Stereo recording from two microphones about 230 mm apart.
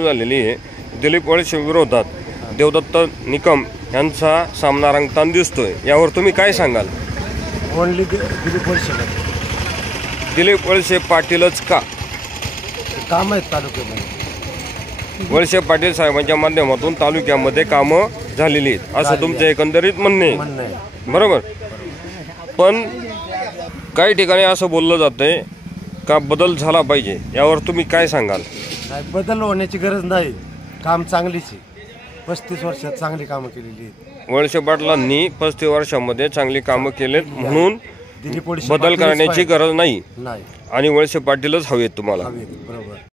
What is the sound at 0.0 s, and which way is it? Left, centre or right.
Speech, centre.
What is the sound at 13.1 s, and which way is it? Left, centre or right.
Speech, centre.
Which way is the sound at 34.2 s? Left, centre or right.
Centre.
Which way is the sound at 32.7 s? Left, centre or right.
Left.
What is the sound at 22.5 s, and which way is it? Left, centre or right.
A man's voice, centre.